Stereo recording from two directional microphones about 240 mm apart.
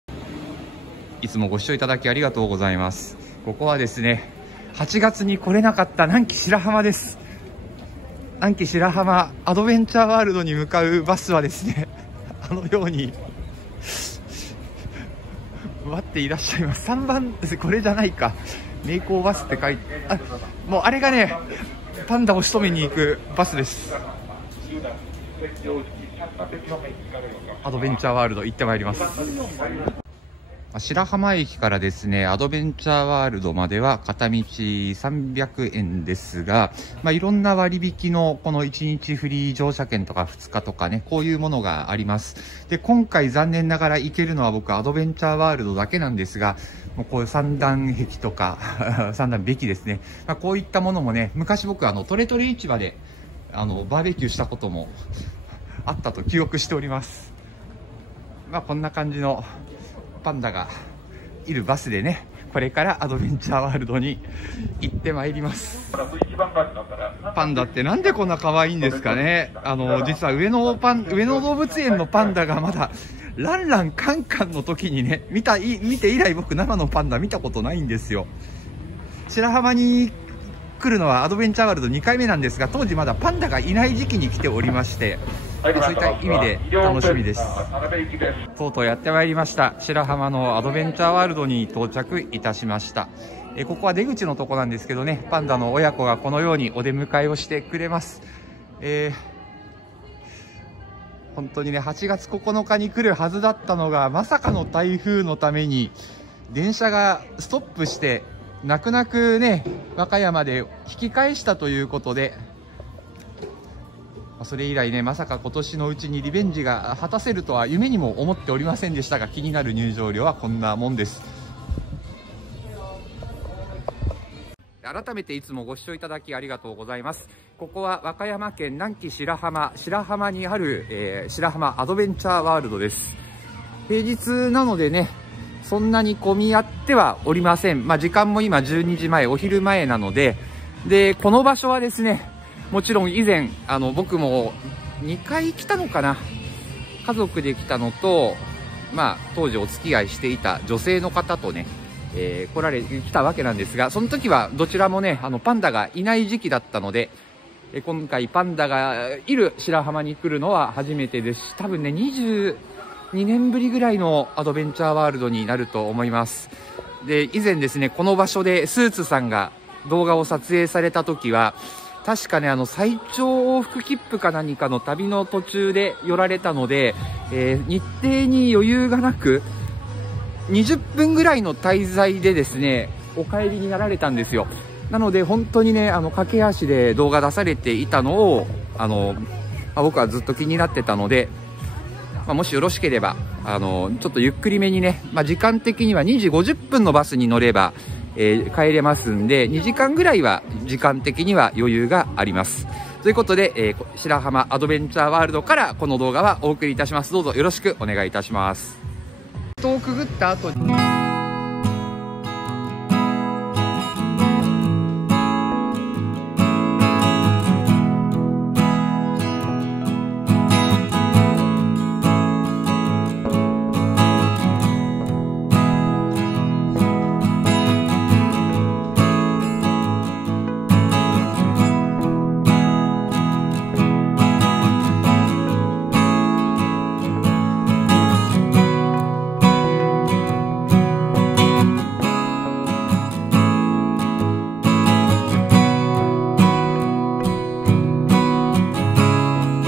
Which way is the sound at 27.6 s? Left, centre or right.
Centre.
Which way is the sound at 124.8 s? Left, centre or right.
Centre.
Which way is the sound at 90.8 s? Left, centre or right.
Centre.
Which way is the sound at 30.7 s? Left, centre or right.
Centre.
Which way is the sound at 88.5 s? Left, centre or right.
Centre.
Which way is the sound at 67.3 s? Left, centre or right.
Centre.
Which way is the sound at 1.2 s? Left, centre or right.
Centre.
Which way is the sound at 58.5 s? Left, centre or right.
Centre.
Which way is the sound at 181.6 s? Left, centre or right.
Centre.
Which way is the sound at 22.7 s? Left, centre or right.
Centre.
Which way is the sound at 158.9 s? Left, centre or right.
Centre.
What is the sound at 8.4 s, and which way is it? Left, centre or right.
A man's voice, centre.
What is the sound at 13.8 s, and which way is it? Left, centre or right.
Snort, centre.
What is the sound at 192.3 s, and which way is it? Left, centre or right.
Speech, centre.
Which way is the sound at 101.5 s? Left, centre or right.
Centre.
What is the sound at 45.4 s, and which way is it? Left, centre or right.
Speech, centre.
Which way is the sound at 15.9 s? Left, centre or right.
Centre.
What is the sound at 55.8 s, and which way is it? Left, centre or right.
Speech, centre.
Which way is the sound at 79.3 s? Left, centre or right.
Centre.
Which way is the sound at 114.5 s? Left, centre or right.
Centre.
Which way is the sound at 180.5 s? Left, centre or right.
Centre.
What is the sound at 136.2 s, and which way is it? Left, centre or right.
Speech, centre.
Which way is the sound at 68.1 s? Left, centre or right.
Centre.